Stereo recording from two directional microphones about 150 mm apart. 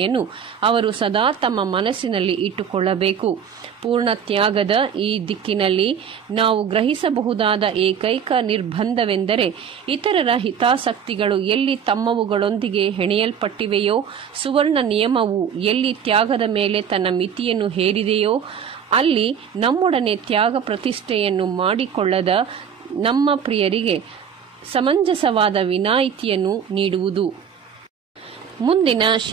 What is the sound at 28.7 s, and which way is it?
A woman's voice, 35° right (ahead or behind).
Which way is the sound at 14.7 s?
40° right (ahead or behind).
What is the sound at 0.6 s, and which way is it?
Speech, 35° right (ahead or behind).